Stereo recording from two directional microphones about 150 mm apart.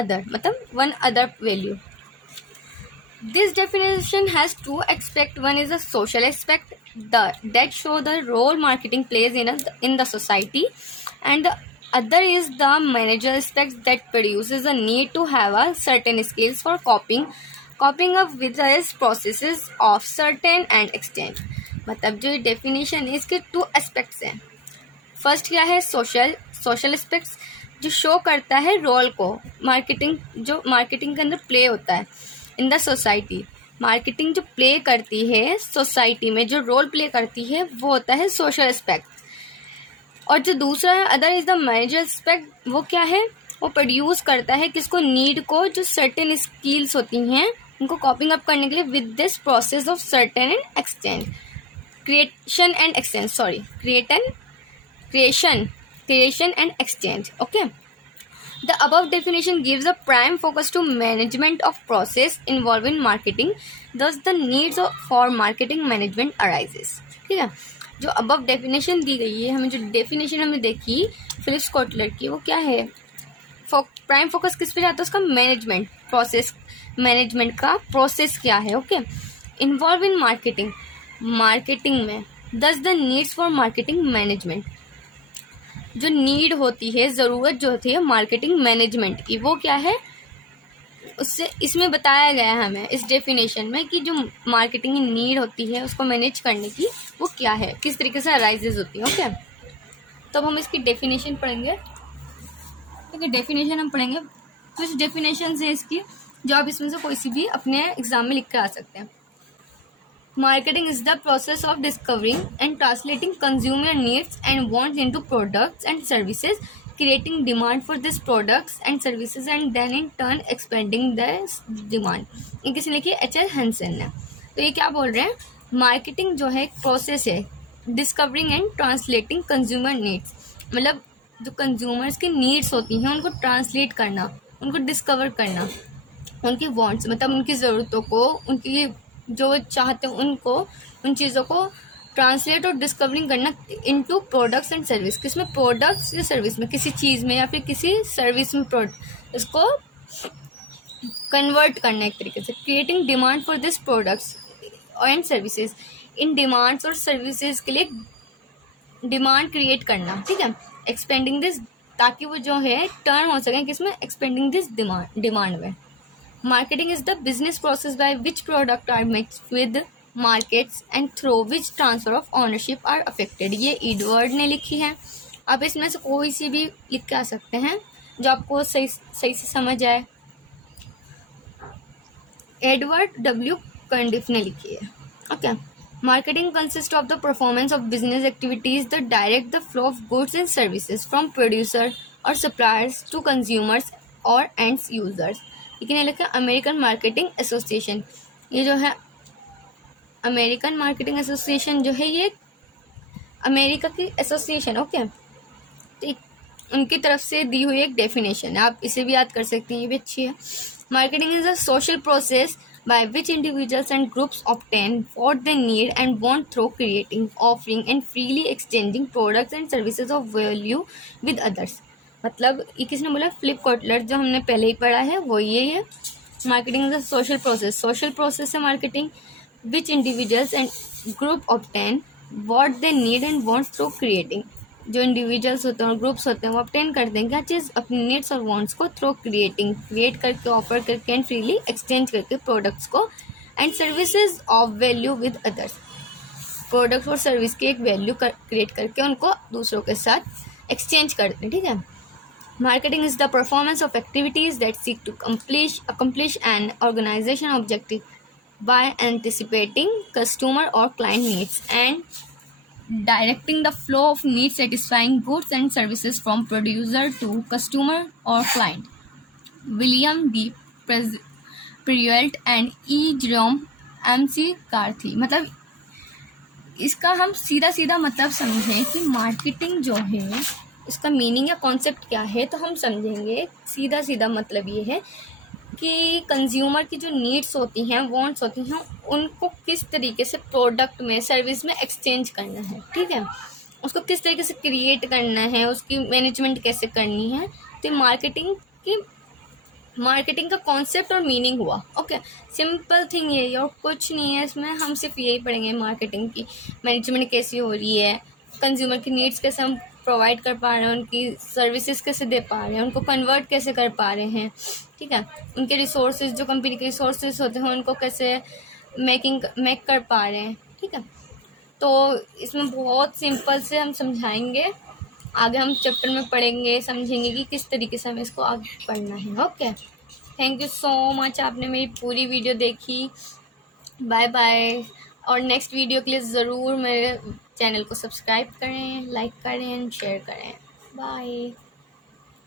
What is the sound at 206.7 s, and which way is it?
A woman's voice, 60° left (ahead or behind).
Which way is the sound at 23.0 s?
25° left (ahead or behind).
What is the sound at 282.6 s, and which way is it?
A woman's voice, 40° left (ahead or behind).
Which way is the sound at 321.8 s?
45° left (ahead or behind).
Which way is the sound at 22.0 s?
30° left (ahead or behind).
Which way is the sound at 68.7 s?
25° left (ahead or behind).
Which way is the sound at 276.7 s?
20° left (ahead or behind).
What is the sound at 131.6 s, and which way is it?
Speech, 60° left (ahead or behind).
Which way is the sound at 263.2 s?
35° left (ahead or behind).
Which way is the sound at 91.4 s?
35° left (ahead or behind).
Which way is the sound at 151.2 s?
45° left (ahead or behind).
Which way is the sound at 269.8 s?
35° left (ahead or behind).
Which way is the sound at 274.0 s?
30° left (ahead or behind).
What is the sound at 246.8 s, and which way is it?
A woman's voice, 55° left (ahead or behind).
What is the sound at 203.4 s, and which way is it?
A woman's voice, 55° left (ahead or behind).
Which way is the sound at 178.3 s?
40° left (ahead or behind).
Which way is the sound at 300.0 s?
50° left (ahead or behind).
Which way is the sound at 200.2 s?
65° left (ahead or behind).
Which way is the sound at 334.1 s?
45° left (ahead or behind).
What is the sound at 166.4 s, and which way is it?
A woman's voice, 55° left (ahead or behind).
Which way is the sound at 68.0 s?
20° left (ahead or behind).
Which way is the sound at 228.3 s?
45° left (ahead or behind).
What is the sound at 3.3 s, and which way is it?
A woman's voice, 25° left (ahead or behind).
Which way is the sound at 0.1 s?
30° left (ahead or behind).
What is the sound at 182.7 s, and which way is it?
A woman's voice, 50° left (ahead or behind).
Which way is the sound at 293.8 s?
50° left (ahead or behind).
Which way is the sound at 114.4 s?
55° left (ahead or behind).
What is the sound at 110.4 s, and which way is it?
A woman's voice, 55° left (ahead or behind).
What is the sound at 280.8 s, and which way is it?
A woman's voice, 55° left (ahead or behind).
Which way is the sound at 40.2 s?
35° left (ahead or behind).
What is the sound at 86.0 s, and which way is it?
A woman's voice, 35° left (ahead or behind).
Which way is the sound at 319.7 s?
50° left (ahead or behind).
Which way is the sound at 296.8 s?
50° left (ahead or behind).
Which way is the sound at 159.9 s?
50° left (ahead or behind).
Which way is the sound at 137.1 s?
55° left (ahead or behind).